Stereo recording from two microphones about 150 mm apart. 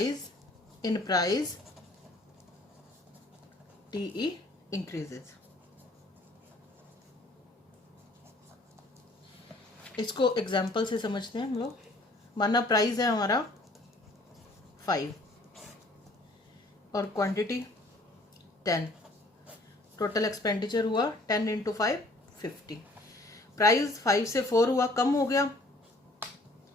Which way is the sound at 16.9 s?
20° left (ahead or behind).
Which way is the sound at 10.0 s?
30° left (ahead or behind).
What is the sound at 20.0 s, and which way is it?
A woman's voice, 25° left (ahead or behind).